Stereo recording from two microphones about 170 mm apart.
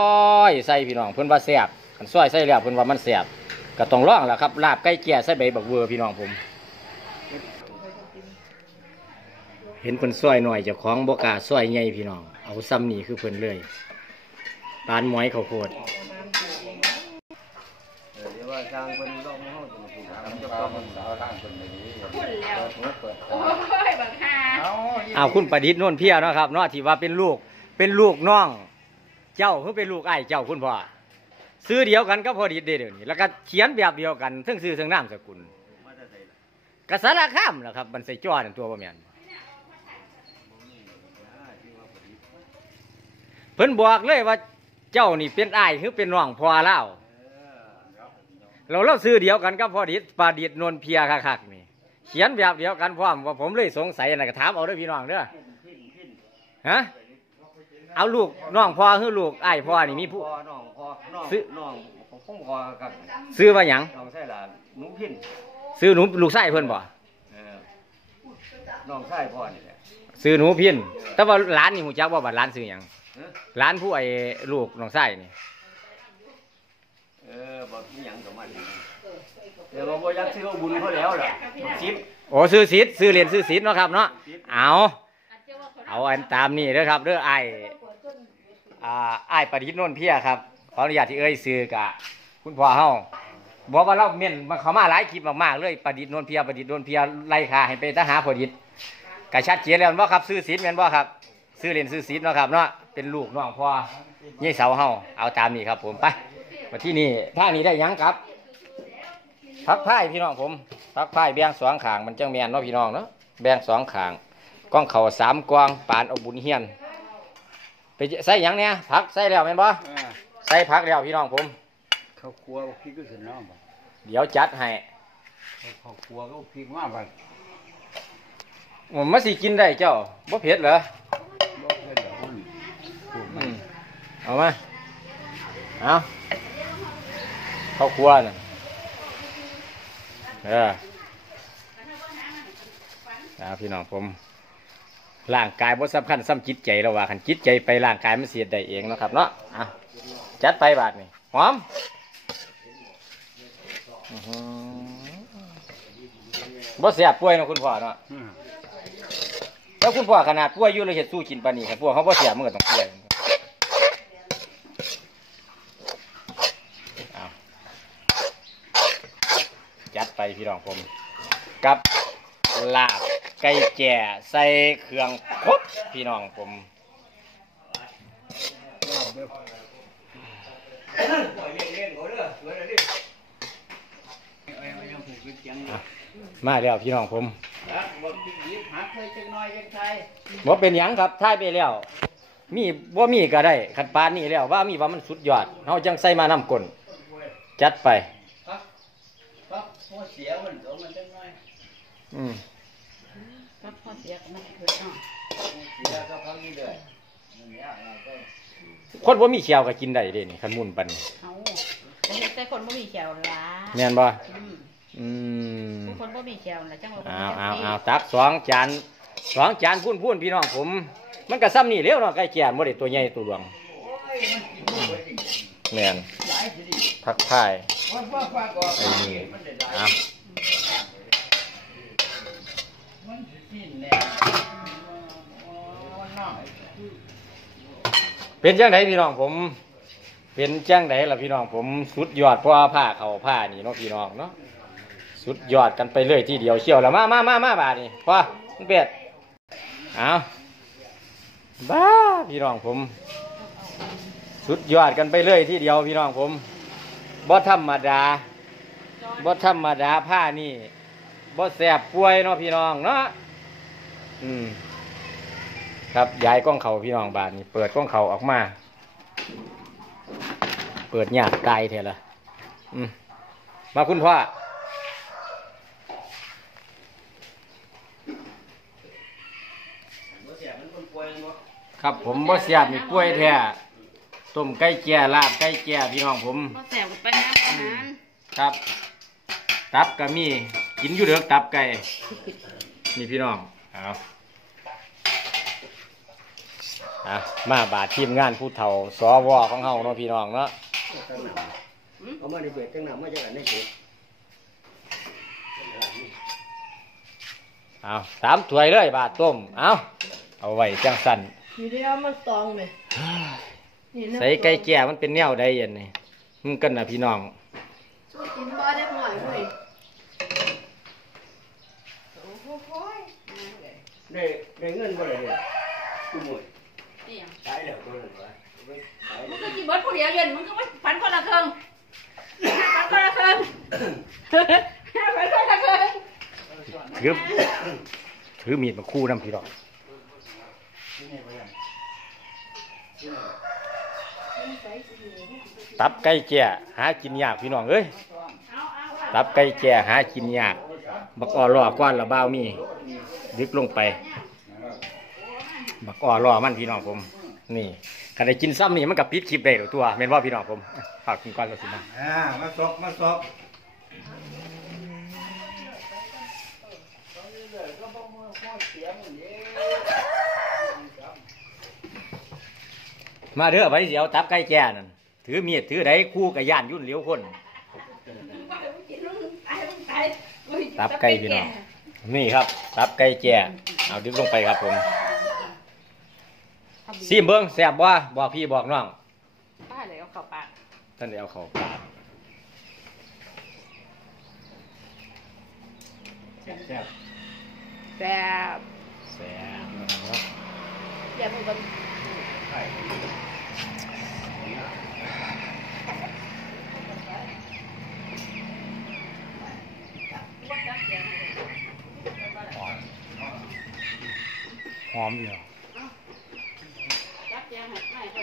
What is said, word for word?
ซอยใส่พี่น้องเพิ่นว่าแซ่บกันซอยใส่แล้วเพิ่นว่ามันแซ่บก็ต้องลองแล้วครับลาบไก่แก่ใส่ใบบักเวอร์พี่น้องผมเห็นเพิ่นซอยหน่อยเจ้าของบ่กล้าซอยใหญ่พี่น้องเอาซ้ำนี่คือเพิ่นเลยปานหมอยข้าวโพดเอาคุณประดิษฐ์นวลเพียเนาะครับเนาะที่ว่าเป็นลูกเป็นลูกน้องเจ้าคือเป็นลูกไอ้เจ้าคุณพ่อซื้อเดียวกันก็พอดีเดี๋ยวนี้แล้วก็เขียนแบบเดียวกันทั้งซื้อทั้งนามสกุลกษัตริย์ข้ามเหรอครับมันใส่จ้อหนึ่งตัวประมาณเพิ่นบอกเลยว่าเจ้านี่เป็นไอ้คือเป็นน้องพ่อเล่าเราเล่าซื้อเดียวกันก็พอดีประดิษฐ์นวลเพียคักๆนี่เขียนแบบเดียวกันพร้อมว่าผมเลยสงสัยนะก็ถามเอาด้วยพี่น้องเด้อฮะเอาลูกน้องพ่อคือลูกไอ้พ่อนี่มีผู้น้องพ่อซื้อน้องของพ่อครับซื้อว่าหยังน้องใช่ล่ะหนูพินซื้อหนูลูกไส้เพิ่นบ่น้องไส้พ่อนี่แหละซื้อหนูพินแต่ว่าร้านนี่หูจักว่าบัดร้านซื้อหยังร้านผู้ไอ้ลูกน้องไส้นี่เออบ่มีหยังกับมันเดี๋ยวบ่ยักซื้อบุญเขาแล้วล่ะซิดโอ้ซื้อซิดซื้อเรียนซื้อซิดเนาะครับเนาะเอาเอาอันตามนี่เด้อครับเด้อไอ้อ่าไอ้ประดิษฐ์นวลเพียครับขออนุญาตที่เอ้ยซื้อกะคุณพ่อเฮาบอกว่าเราเม่นมันเขามาหลายคลิปมากๆเลยประดิษฐ์นวลเพียประดิษฐ์นวลเพียไล่ขาให้ไปทหารประดิษฐ์กะชัดเจนแล้วว่าครับซื้อซิดแม่นบ่ครับซื้อเรียนซื้อซิดเนาะครับเนาะเป็นลูกน้องพ่อยี่เสาเฮาเอาตามนี้ครับผมไปมาที่นี่ท่านี้ได้ยังครับพักไพ่พี่น้องผมพักไพ่แบ่งสองขางมันจังแมนเนาะพี่น้องเนาะแบ่งสองขางกล้องเข่าสามกวางปานเอาบุญเฮียนไปใส่ยังเนี่ยพักใส่แล้วแม่นบ่ใส่พักแล้วพี่น้องผมข้าวคั่วพริกก็ขึ้นน้ำเดี๋ยวจัดให้ข้าวคั่วก็พริกมากไปผมมาสิกินได้เจ้าบ่เผ็ดเหรอบ่เผ็ดเหรออืมเอามาเอาข้าวคั่วน่ะเออเอาพี่น้องผมร่างกายบ่สำคัญซ้ำจิตใจเราว่าคันจิตใจไปร่างกายมันเสียได้เองนะครับเนาะอ่ะจัดไปบาทนี่หอมบ่เสียป่วยนะคุณพ่อเนาะแล้วคุณพ่อขนาดป่วยอยู่เลยเห็ดสู้กินปานนี้ครับพวกเขาบ่เสียมันก็ต้องป่วยจัดไปพี่น้องผมกับลาบไก่แก่ใส่เครื่องครบพี่น้องผมมาแล้วพี่น้องผมบ่เป็นหยังครับท้ายไปแล้วมีบ่มีก็ได้ขัดปานนี่แล้วว่ามีว่ามันสุดยอดเขาจังใส่มาน้ำก้นจัดไปอืมครับพอเสียก็มันคือเนาะเสียก็พังนี่เลยคนบ่มีเขียวก็กินได้เด้นี่คันมุ่นปันเอาแต่คนบ่มีเขียวล่ะแม่นบ่ อืมผู้คนบ่มีแก้วล่ะจังว่าเอาเอาตักสองจานสองจานพุ่นพุ่นพี่น้องผมมันก็ซ้ำนี่เร็วเนาะไก่แก่บ่ได้ตัวใหญ่ตัวหลวงแม่นพักพายไอ้นี่อ่ะเป็นจังไดพี่น้องผมเป็นจังไดล่ะพี่น้องผมสุดยอดเพราะว่าผ้าเขาผ้านี่เนาะพี่น้องเนาะสุดยอดกันไปเลยทีเดียวเชี่ยวแล้วมามามามาบาดนี่พ่อมันเป็ดเอาบ้าพี่น้องผมสุดยอดกันไปเลยทีเดียวพี่น้องผมบ่ธรรมดาบ่ธรรมดาผ้านี่บ่แสบป่วยเนาะพี่น้องเนาะอืมครับย้ายกล้องเขาพี่น้องบาดนี่เปิดกล้องเขาออกมาเปิดหยาดไตเถอะละอืมมาคุณพ่อครับผมบ่เสียบมีกล้วยแท้ต้มไก่แก่ลาบไก่แก่พี่น้องผมบ่แสบไปนะครับตับก็มีกินอยู่เด้อตับไก่นี่พี่น้องเอาอ่ะมาบาดทีมงานผู้เฒ่าสวของเฮาเนาะพี่น้องเนาะเอามาในเบ็ดตั้งน้ำมาจากไหนเบ็ดเอาสามถ้วยเลยบาดต้มเอาเอาไว้จังสันนี่ได้เอามันตองไหมใส่ไก่แก่มันเป็นแนวใดยันนี่มันกันนะพี่น้องกินบ่ได้หน่อยเลยโอ้โหได้ได้เงินบ่ได้เนี่ยกูหมดตายแล้วตัวนึงวะมึงก็กินเบิร์ดผู้เดียวเย็นมึงก็ไม่ฝันคนละครึ่งฝันคนละครึ่งฝันคนละครึ่งถือถือมีดมาคู่น้ำพี่น้องตับไก่แก่หากินยากพี่น้องเอ้ยตับไก่แก่หากินยากบักอ้อล่อก้อนละเบ้ามีดึกลงไปบักอ้อล่อมันพี่น้องผมนี่ถ้าได้กินซ้ำนี่มันกับปิดคลิปได้หรือตัวเมนว่าพี่น้องผมฝากกินก้อนก็สินะอ่ามาซอกมาซอกมาเด้อไปเดี๋ยวตับไก่แก่นั่นถือมีดถือไดคู่กับย่านยุ่นเลี้ยวคนตับไก่พี่น้องนี่ครับตับไก่แก่เอาดึกลงไปครับผมซีมเบิ้งแซ่บว่าบอกพี่บอกน้องป้าเดี๋ยวเอาเข้าปากท่านเดี๋ยวเอาเข้าปากแซ่บแซ่บแซ่บแซ่บนะครับอย่าพูดกันหอมอยู่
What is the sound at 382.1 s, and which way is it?
Speech, 15° left (ahead or behind).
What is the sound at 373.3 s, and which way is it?
Speech, 20° left (ahead or behind).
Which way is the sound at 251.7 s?
10° left (ahead or behind).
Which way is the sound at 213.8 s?
15° right (ahead or behind).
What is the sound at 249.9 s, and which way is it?
Speech, 5° left (ahead or behind).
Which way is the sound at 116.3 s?
Centre (ahead or behind).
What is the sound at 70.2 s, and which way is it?
Speech, 5° right (ahead or behind).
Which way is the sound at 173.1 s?
Centre (ahead or behind).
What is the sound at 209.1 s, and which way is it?
Speech, 10° right (ahead or behind).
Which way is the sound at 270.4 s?
10° right (ahead or behind).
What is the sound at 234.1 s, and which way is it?
Music, 15° right (ahead or behind).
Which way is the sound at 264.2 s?
10° left (ahead or behind).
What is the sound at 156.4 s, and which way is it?
Dishes, 5° right (ahead or behind).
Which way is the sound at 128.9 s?
10° right (ahead or behind).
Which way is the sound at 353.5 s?
15° left (ahead or behind).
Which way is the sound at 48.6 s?
10° left (ahead or behind).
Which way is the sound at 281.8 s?
5° right (ahead or behind).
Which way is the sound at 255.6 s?
10° left (ahead or behind).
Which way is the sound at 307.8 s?
5° left (ahead or behind).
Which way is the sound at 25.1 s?
5° right (ahead or behind).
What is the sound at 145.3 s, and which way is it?
Speech, 10° right (ahead or behind).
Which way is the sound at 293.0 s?
5° right (ahead or behind).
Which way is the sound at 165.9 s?
Centre (ahead or behind).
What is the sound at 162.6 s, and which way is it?
Filing, 10° right (ahead or behind).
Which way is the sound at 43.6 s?
5° right (ahead or behind).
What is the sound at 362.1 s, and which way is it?
Speech, 65° right (ahead or behind).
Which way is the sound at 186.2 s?
20° left (ahead or behind).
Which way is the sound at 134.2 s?
15° right (ahead or behind).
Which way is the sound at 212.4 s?
40° right (ahead or behind).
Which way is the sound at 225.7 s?
Centre (ahead or behind).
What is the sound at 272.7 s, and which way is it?
Speech, 10° right (ahead or behind).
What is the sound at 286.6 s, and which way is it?
Speech, 60° right (ahead or behind).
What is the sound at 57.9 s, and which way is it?
Speech, 10° left (ahead or behind).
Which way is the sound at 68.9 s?
5° right (ahead or behind).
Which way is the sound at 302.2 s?
70° right (ahead or behind).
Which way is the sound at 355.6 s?
10° left (ahead or behind).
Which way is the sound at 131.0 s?
20° left (ahead or behind).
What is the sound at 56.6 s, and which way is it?
Speech, 10° left (ahead or behind).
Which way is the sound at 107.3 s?
35° left (ahead or behind).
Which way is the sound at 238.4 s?
Centre (ahead or behind).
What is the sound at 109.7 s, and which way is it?
A man's voice, 15° left (ahead or behind).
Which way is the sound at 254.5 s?
15° left (ahead or behind).